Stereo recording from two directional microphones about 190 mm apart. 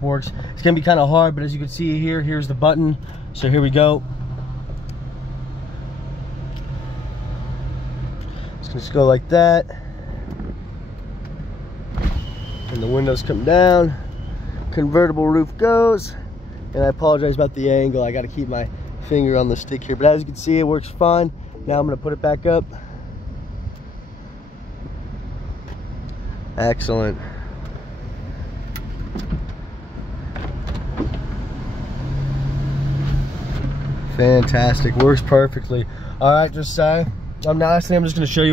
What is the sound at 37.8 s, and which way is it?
Speech, 35° right (ahead or behind).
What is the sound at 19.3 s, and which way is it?
Speech, 40° left (ahead or behind).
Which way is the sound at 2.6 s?
25° left (ahead or behind).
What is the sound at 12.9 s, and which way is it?
Speech, 20° left (ahead or behind).